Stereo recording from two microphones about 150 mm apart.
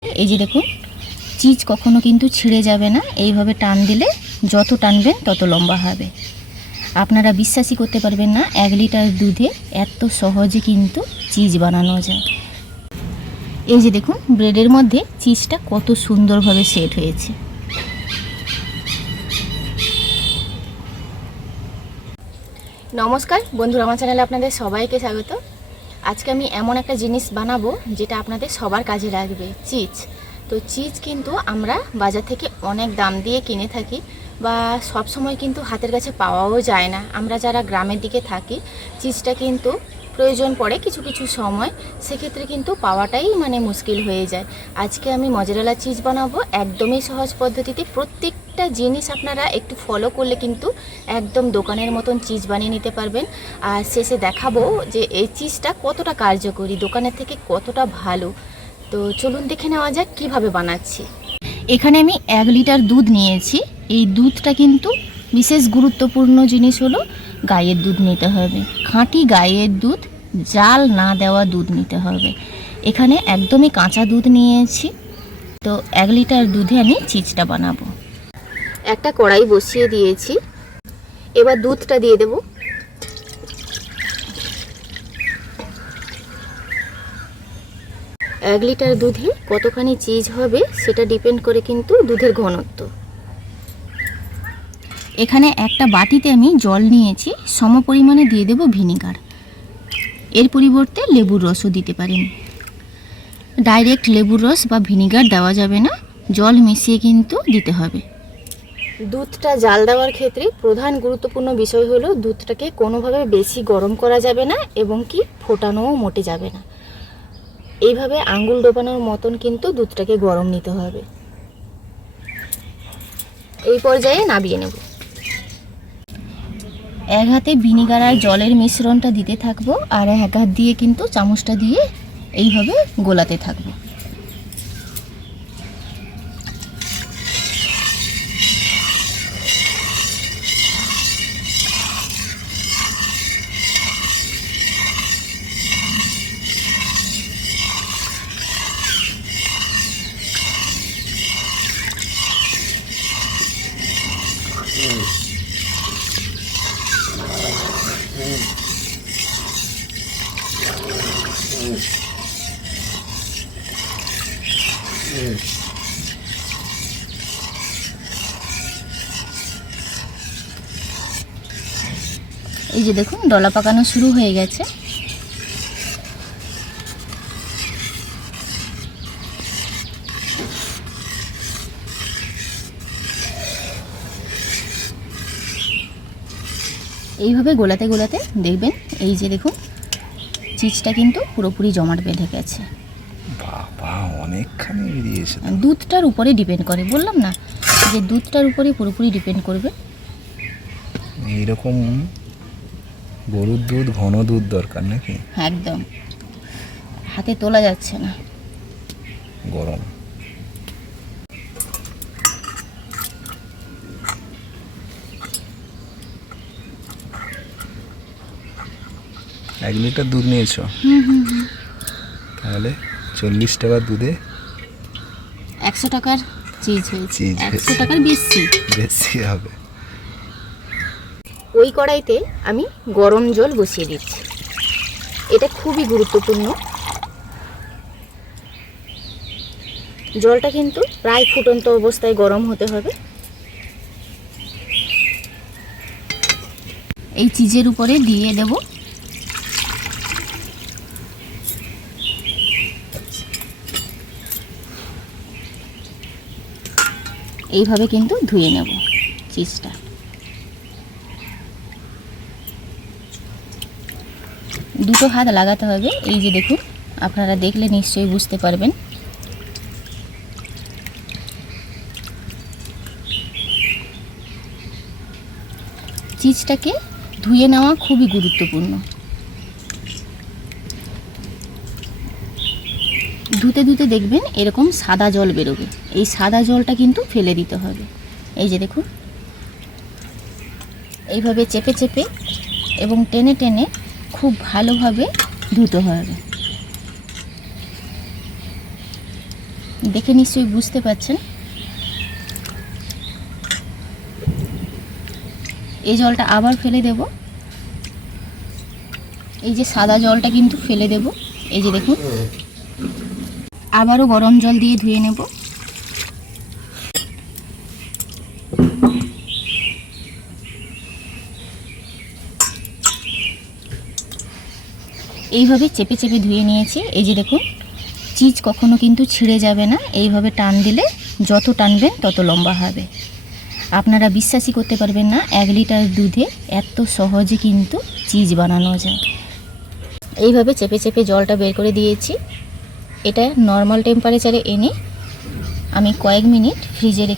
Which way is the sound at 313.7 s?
50° left (ahead or behind).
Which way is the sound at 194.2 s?
10° left (ahead or behind).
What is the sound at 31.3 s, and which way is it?
A woman's voice, 5° left (ahead or behind).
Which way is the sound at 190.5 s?
30° left (ahead or behind).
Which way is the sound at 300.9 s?
30° left (ahead or behind).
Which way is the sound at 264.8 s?
40° left (ahead or behind).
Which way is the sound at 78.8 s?
5° left (ahead or behind).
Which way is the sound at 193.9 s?
10° right (ahead or behind).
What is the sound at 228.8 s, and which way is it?
Speech, 10° left (ahead or behind).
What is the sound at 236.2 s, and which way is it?
Speech, 20° left (ahead or behind).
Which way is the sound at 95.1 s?
35° left (ahead or behind).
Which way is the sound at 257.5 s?
25° left (ahead or behind).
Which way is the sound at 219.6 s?
10° left (ahead or behind).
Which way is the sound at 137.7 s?
35° left (ahead or behind).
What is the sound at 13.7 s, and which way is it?
Speech, 20° left (ahead or behind).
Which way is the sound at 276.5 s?
25° left (ahead or behind).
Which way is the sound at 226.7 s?
15° left (ahead or behind).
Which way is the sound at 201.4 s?
10° left (ahead or behind).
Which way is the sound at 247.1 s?
60° left (ahead or behind).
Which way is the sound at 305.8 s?
25° left (ahead or behind).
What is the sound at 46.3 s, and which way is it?
Speech, 5° left (ahead or behind).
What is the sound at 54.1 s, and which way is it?
A woman's voice, 5° left (ahead or behind).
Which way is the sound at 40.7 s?
20° right (ahead or behind).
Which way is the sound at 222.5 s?
10° left (ahead or behind).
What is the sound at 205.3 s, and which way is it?
Speech, 25° left (ahead or behind).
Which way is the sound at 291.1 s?
25° left (ahead or behind).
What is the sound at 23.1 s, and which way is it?
A woman's voice, 5° left (ahead or behind).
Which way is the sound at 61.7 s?
45° left (ahead or behind).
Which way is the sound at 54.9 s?
25° right (ahead or behind).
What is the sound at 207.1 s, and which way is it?
Speech, 30° left (ahead or behind).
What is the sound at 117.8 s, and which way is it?
Speech, 10° left (ahead or behind).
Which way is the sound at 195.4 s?
30° left (ahead or behind).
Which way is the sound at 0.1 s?
45° left (ahead or behind).